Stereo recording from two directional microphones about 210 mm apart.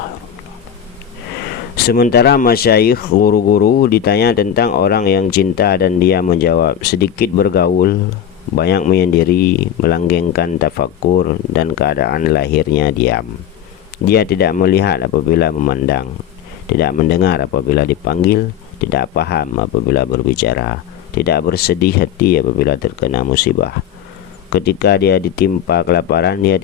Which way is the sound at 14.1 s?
50° left (ahead or behind).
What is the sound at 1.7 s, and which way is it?
Speech, 50° left (ahead or behind).